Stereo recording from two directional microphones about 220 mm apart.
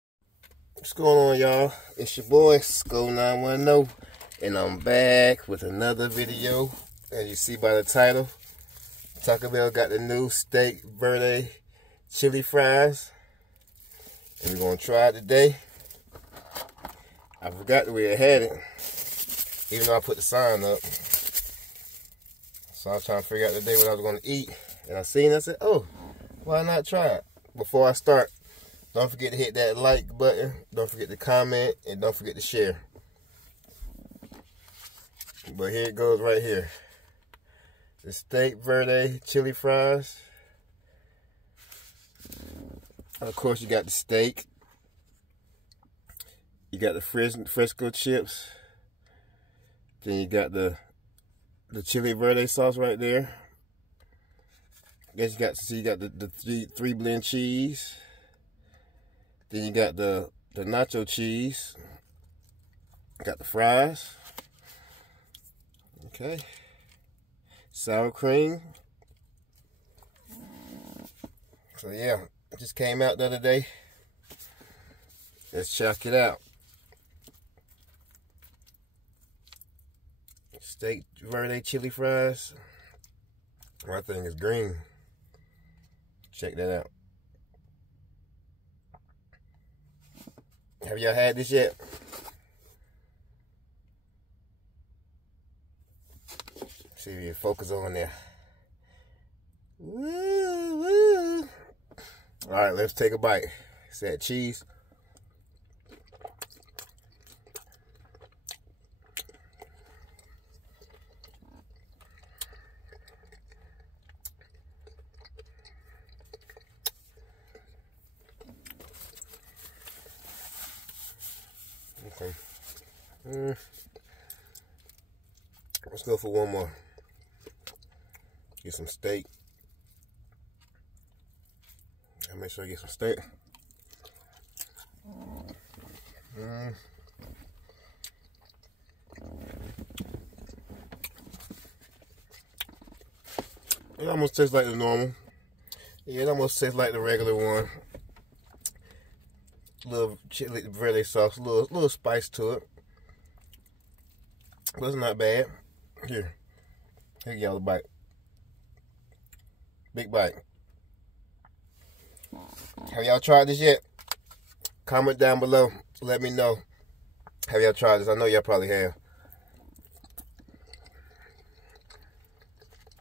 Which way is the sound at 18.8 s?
35° right (ahead or behind).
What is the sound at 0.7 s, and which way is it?
Speech, 15° right (ahead or behind).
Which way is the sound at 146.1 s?
20° right (ahead or behind).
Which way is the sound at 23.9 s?
20° right (ahead or behind).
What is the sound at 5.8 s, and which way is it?
Speech, 15° right (ahead or behind).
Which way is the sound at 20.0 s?
15° right (ahead or behind).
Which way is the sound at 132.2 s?
15° right (ahead or behind).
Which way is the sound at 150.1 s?
20° right (ahead or behind).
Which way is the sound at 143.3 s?
20° right (ahead or behind).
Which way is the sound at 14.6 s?
15° right (ahead or behind).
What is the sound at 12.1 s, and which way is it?
Speech, 10° right (ahead or behind).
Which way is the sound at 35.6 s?
15° right (ahead or behind).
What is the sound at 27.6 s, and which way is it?
Speech, 15° right (ahead or behind).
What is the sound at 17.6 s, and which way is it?
Speech, 10° right (ahead or behind).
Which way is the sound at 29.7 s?
15° right (ahead or behind).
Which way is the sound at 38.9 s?
15° right (ahead or behind).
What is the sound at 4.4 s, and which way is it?
Speech, 5° left (ahead or behind).